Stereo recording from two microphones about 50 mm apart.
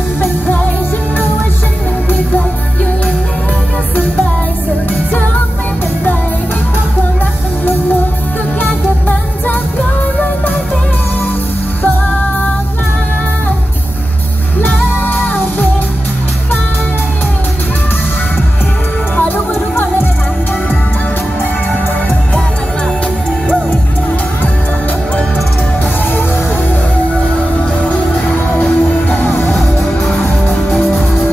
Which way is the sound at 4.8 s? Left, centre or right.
Left.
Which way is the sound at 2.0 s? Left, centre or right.
Left.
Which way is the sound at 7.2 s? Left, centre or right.
Left.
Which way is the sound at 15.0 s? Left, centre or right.
Left.